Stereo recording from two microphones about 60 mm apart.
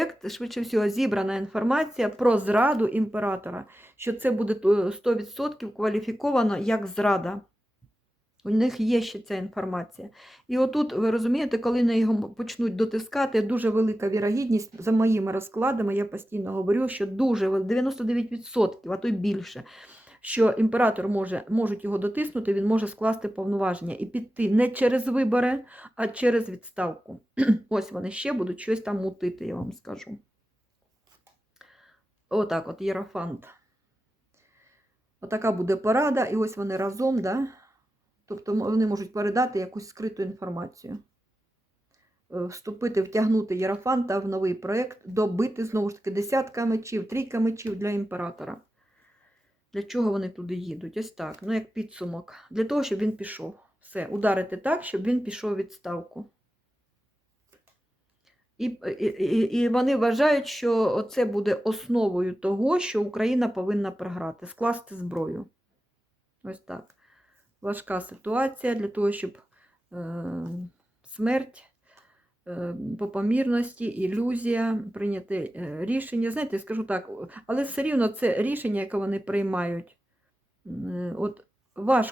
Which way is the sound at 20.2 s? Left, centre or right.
Right.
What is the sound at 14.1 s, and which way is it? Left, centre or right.
Speech, right.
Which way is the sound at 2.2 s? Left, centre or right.
Right.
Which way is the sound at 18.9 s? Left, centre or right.
Centre.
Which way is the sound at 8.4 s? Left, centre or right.
Centre.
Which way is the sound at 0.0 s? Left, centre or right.
Centre.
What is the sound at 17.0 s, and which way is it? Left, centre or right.
Speech, centre.